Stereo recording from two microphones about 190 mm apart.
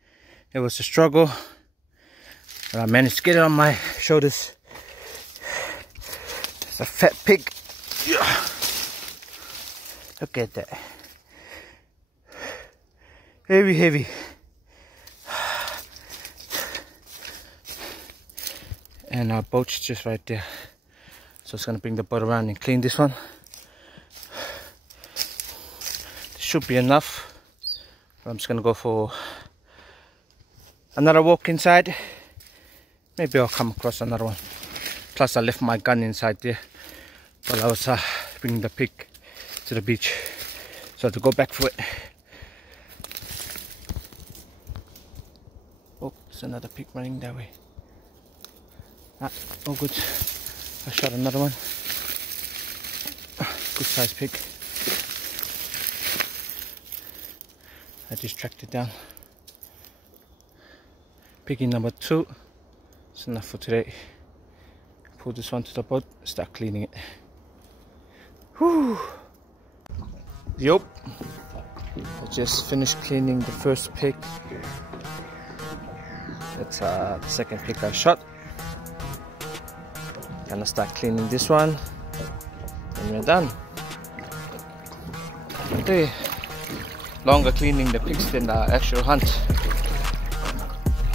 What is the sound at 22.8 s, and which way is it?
Speech, 10° left (ahead or behind).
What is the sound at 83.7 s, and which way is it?
Music, centre (ahead or behind).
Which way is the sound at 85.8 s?
Centre (ahead or behind).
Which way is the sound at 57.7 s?
5° right (ahead or behind).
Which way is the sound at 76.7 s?
10° right (ahead or behind).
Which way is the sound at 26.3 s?
Centre (ahead or behind).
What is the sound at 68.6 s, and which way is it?
Speech, 5° right (ahead or behind).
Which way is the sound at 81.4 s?
5° right (ahead or behind).